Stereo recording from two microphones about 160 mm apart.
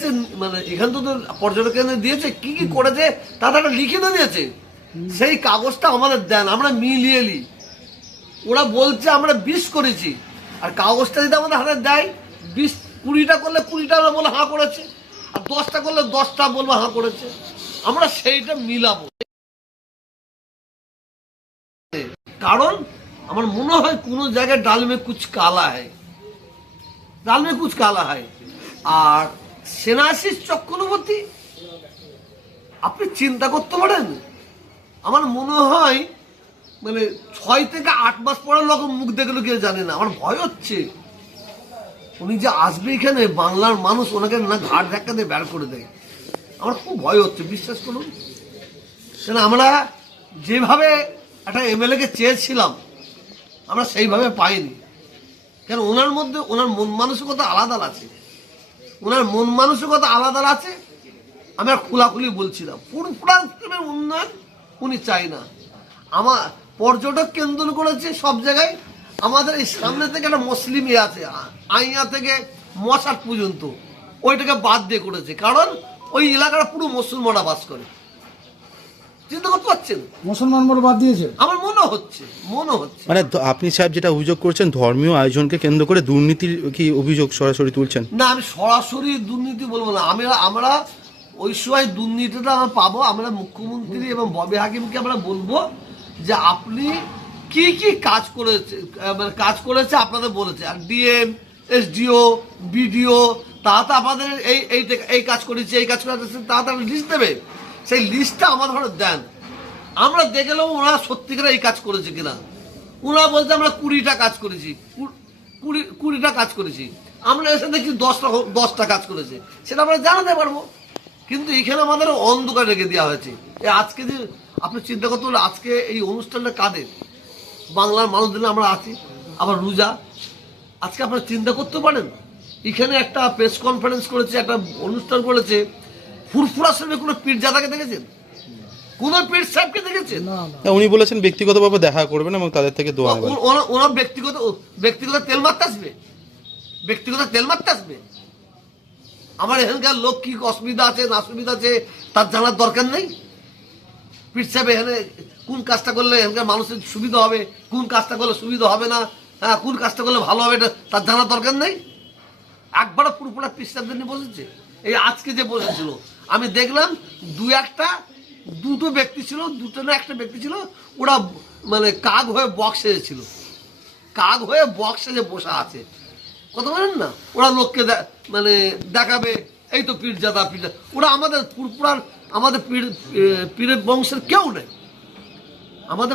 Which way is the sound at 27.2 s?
10° right (ahead or behind).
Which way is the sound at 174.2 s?
15° right (ahead or behind).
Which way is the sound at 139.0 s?
10° right (ahead or behind).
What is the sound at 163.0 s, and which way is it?
A man's voice, 10° right (ahead or behind).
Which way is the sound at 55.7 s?
10° right (ahead or behind).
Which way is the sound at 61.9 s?
10° right (ahead or behind).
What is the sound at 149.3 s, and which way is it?
A man's voice, 15° right (ahead or behind).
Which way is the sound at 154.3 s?
15° right (ahead or behind).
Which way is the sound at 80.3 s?
30° left (ahead or behind).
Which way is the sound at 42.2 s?
15° right (ahead or behind).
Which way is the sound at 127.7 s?
10° right (ahead or behind).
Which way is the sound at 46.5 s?
10° right (ahead or behind).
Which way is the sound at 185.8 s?
15° right (ahead or behind).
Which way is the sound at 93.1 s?
10° right (ahead or behind).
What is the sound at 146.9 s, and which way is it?
A man's voice, 15° right (ahead or behind).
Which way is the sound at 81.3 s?
10° right (ahead or behind).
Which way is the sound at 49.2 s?
15° right (ahead or behind).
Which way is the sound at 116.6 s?
10° right (ahead or behind).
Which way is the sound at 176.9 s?
Centre (ahead or behind).